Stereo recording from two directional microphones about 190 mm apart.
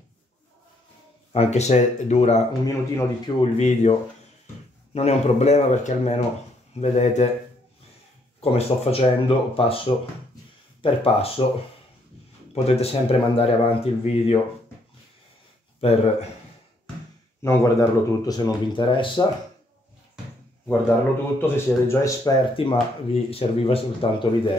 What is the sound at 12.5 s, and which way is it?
Speech, 30° left (ahead or behind).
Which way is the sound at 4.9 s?
35° left (ahead or behind).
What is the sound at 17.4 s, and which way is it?
Speech, 15° left (ahead or behind).